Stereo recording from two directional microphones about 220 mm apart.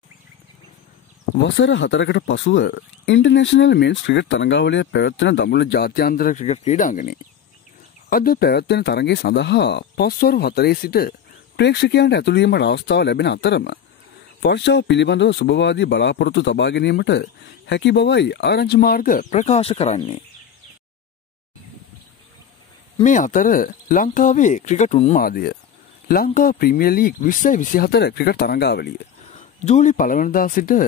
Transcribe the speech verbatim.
වසර හතරකට පසුව ඉන්ටර්නැෂනල් මෙන්ස් ක්‍රිකට් තරඟාවලිය පැවැත්වෙන දඹුල්ල ජාත්‍යන්තර ක්‍රිකට් ක්‍රීඩාංගණයේ අද පැවැත්වෙන තරඟය සඳහා පස්වරු හතරේ සිට ප්‍රේක්ෂකයන්ට ඇතුළු වීමට අවස්ථාව ලැබෙන අතරම වර්ෂාව පිළිබඳව සුබවාදී බලාපොරොත්තු තබා ගැනීමට හැකි බවයි ආරංචි මාර්ග ප්‍රකාශ කරන්නේ. මේ අතර ලංකාවේ cricket උන්මාදය Lanka premier league විස්සයි විසිහතර cricket තරඟාවලිය ජූලි පළවෙනිදා සිට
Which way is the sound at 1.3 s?
55° left (ahead or behind).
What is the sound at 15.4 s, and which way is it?
Speech, 55° left (ahead or behind).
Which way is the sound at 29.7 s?
35° left (ahead or behind).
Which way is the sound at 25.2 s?
45° left (ahead or behind).